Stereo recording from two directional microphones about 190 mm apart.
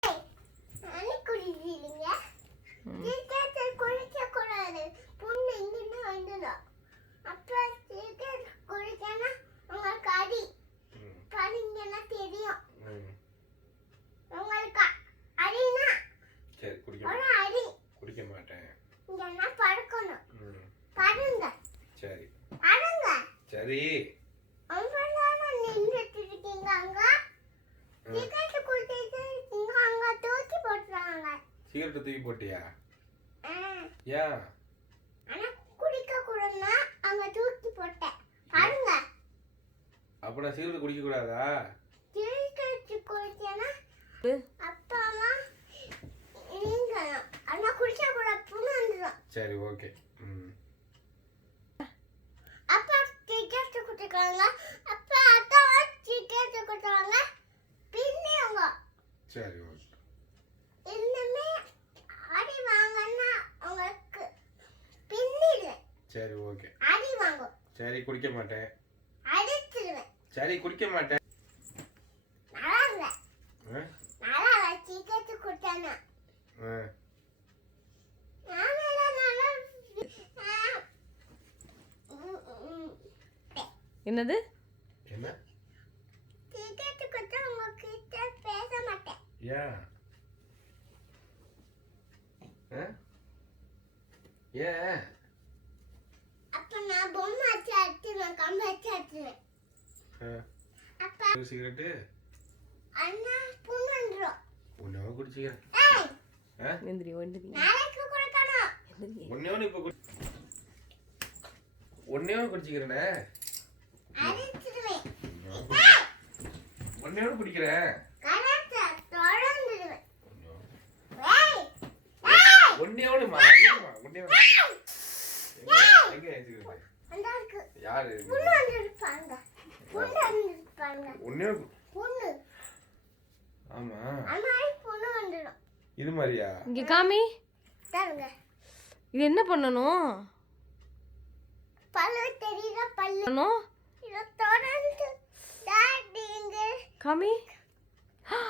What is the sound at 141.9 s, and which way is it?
A child's voice, centre (ahead or behind).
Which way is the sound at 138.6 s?
Centre (ahead or behind).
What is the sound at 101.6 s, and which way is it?
Speech, 30° left (ahead or behind).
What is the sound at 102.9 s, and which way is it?
A child's voice, 20° right (ahead or behind).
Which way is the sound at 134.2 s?
15° right (ahead or behind).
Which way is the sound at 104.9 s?
15° left (ahead or behind).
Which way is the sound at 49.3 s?
20° left (ahead or behind).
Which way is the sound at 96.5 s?
25° right (ahead or behind).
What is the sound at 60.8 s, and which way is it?
Babbling, 20° right (ahead or behind).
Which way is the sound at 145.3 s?
10° left (ahead or behind).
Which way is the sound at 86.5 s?
10° right (ahead or behind).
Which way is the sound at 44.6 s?
15° right (ahead or behind).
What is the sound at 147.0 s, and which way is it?
Speech, 5° left (ahead or behind).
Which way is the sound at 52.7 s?
20° right (ahead or behind).